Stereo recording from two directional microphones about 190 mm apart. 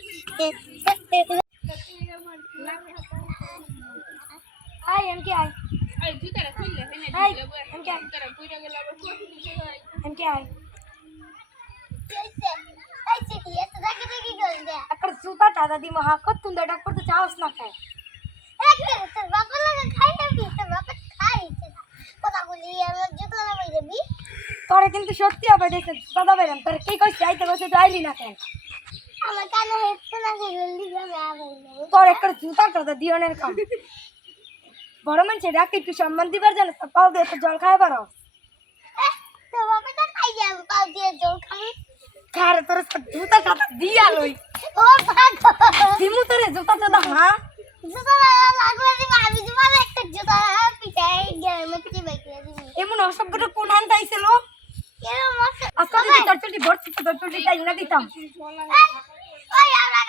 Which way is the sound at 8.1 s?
45° right (ahead or behind).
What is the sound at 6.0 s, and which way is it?
A child's voice, 45° right (ahead or behind).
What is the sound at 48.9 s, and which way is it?
A woman's voice, 5° left (ahead or behind).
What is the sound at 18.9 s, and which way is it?
A child's voice, centre (ahead or behind).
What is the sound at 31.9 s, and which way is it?
A woman's voice, 5° right (ahead or behind).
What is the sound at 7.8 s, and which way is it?
Speech, 15° right (ahead or behind).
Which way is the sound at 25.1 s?
10° right (ahead or behind).